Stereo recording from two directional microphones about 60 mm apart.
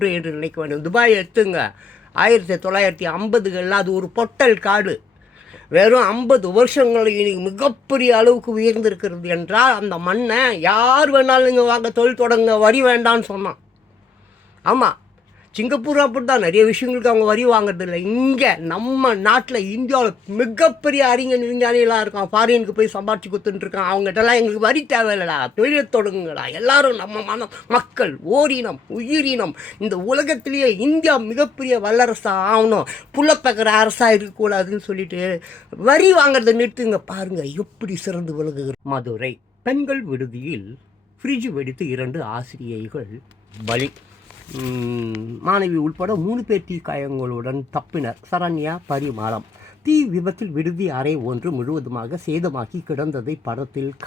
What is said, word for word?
என்று நினைக்க வேண்டும். துபாய் எடுத்துங்க, ஆயிரத்தி தொள்ளாயிரத்தி ஐம்பதுகளில் அது ஒரு பொட்டல் காடு. வெறும் ஐம்பது வருஷங்களுக்கு மிகப்பெரிய அளவுக்கு உயர்ந்திருக்கிறது என்றால் அந்த மண்ணை யார் வேணாலும் இங்கே வாங்க தொழில் தொடங்க, வரி வேண்டான்னு சொன்னான். ஆமாம், சிங்கப்பூர் அப்படி தான், நிறைய விஷயங்களுக்கு அவங்க வரி வாங்குறதில்லை. இங்கே நம்ம நாட்டில் இந்தியாவில் மிகப்பெரிய அறிஞர் விஞ்ஞானிகளாக இருக்கான், ஃபாரினுக்கு போய் சம்பாதிச்சு கொடுத்துட்டுருக்கான். அவங்ககிட்டலாம் எங்களுக்கு வரி தேவையில்லடா, தொழிலை தொடங்குங்களா, எல்லோரும் நம்ம மனம் மக்கள் ஓரினம் உயிரினம். இந்த உலகத்திலேயே இந்தியா மிகப்பெரிய வல்லரசாக ஆகணும், புள்ளத்தக்கிற அரசாக இருக்கக்கூடாதுன்னு சொல்லிட்டு வரி வாங்குறதை நிறுத்துங்க. பாருங்கள் எப்படி சிறந்து விளங்குகிற. மதுரை பெண்கள் விடுதியில் ஃப்ரிட்ஜ் வெடித்து இரண்டு ஆசிரியைகள் பலி. மாணவி உட்பட மூணு பேர் தீக்காயங்களுடன் தப்பினர். சரண்யா பரிமாளம். தீ விபத்தில் விடுதி அறை ஒன்று முழுவதுமாக சேதமாக்கி கிடந்ததை படத்தில்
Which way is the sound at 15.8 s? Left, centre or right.
Right.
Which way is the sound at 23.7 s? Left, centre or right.
Centre.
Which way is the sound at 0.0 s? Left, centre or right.
Centre.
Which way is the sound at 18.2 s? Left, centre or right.
Right.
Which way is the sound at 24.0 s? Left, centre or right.
Right.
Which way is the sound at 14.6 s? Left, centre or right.
Right.